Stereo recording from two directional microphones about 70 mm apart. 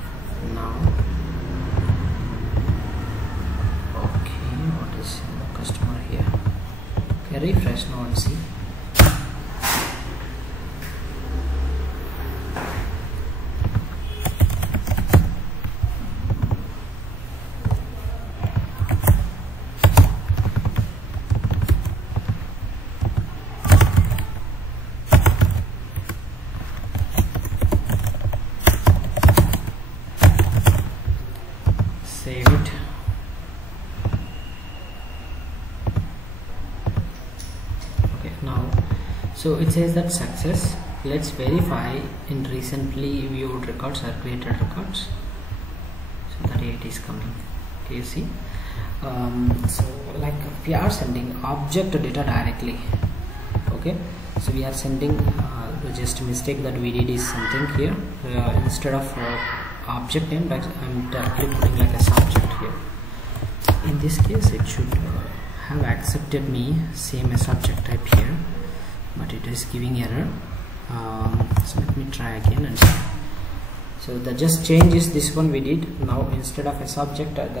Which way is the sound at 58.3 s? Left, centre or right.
Centre.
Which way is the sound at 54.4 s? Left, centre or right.
Centre.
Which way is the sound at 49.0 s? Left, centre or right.
Centre.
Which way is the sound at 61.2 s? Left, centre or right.
Right.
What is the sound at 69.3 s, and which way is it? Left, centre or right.
Speech, centre.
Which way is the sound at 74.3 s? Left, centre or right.
Centre.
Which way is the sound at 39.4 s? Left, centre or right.
Centre.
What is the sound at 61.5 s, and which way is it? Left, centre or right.
Speech, centre.